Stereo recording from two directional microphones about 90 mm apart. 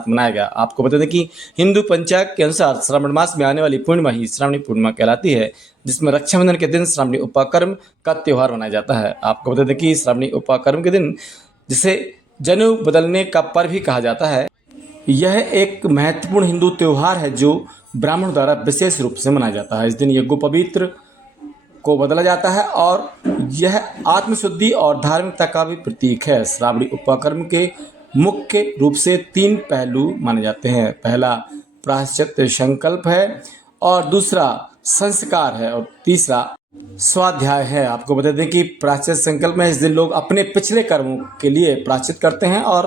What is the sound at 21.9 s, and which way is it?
A man's voice, 35° right (ahead or behind).